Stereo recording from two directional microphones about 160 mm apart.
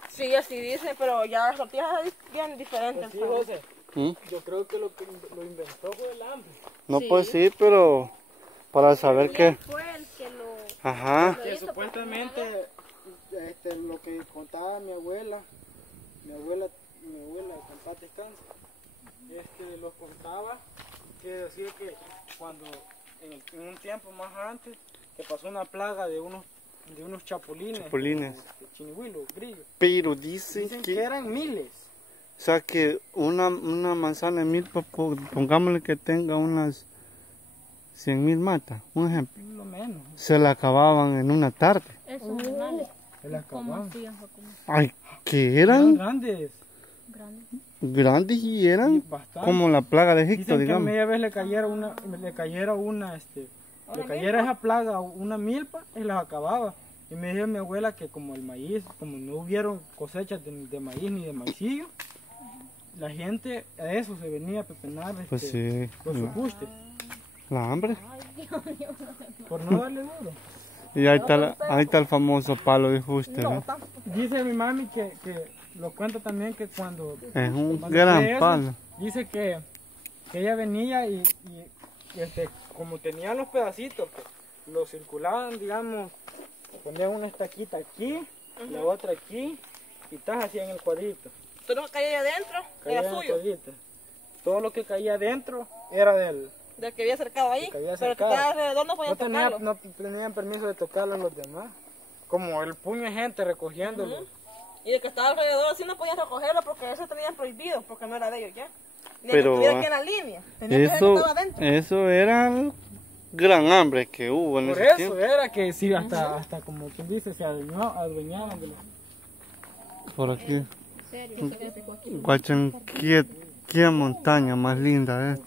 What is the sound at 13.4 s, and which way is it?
Speech, 45° left (ahead or behind).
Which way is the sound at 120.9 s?
55° right (ahead or behind).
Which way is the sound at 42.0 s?
5° right (ahead or behind).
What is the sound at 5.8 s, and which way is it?
Speech, centre (ahead or behind).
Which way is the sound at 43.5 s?
5° right (ahead or behind).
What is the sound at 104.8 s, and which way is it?
Speech, 35° left (ahead or behind).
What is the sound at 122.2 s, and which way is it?
Speech, 10° left (ahead or behind).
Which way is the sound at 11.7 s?
60° left (ahead or behind).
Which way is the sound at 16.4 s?
40° left (ahead or behind).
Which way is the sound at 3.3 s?
50° right (ahead or behind).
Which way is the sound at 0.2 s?
5° left (ahead or behind).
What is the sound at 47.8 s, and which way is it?
Speech, 25° left (ahead or behind).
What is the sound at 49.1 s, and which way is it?
A man's voice, 10° left (ahead or behind).